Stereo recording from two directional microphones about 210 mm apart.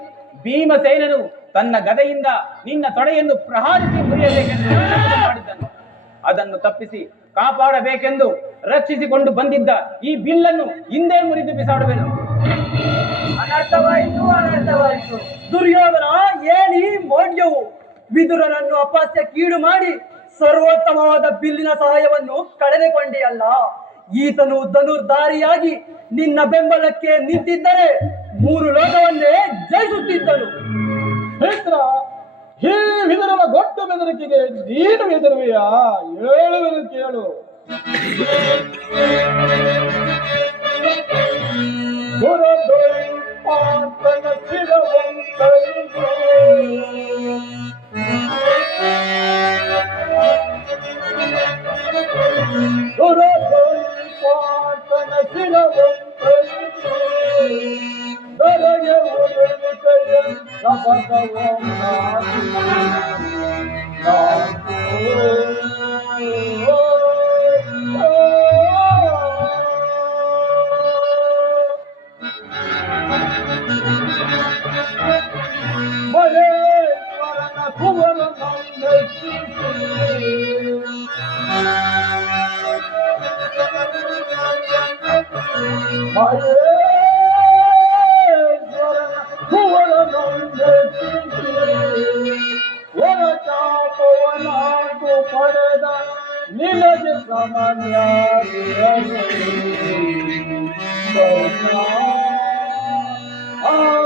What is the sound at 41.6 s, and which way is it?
Music, 25° right (ahead or behind).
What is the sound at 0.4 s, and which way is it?
A man's voice, 30° right (ahead or behind).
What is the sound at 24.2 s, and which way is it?
A man's voice, 30° right (ahead or behind).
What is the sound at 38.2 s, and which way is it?
Music, 30° right (ahead or behind).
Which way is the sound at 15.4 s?
30° right (ahead or behind).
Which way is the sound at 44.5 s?
30° right (ahead or behind).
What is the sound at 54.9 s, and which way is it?
Music, 25° right (ahead or behind).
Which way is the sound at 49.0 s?
30° right (ahead or behind).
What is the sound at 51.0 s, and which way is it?
Organ, 25° right (ahead or behind).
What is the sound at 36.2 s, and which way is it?
A man's voice, 30° right (ahead or behind).